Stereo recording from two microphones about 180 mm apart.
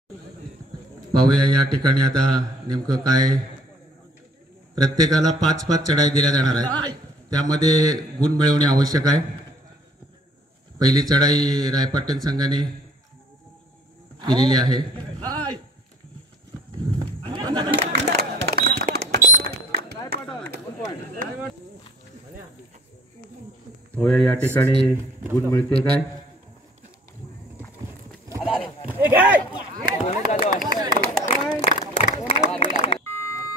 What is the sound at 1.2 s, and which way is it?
A man's voice, 25° right (ahead or behind).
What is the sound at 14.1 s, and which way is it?
A man's voice, 25° right (ahead or behind).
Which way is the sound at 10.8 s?
20° right (ahead or behind).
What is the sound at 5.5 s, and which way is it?
A man's voice, 20° right (ahead or behind).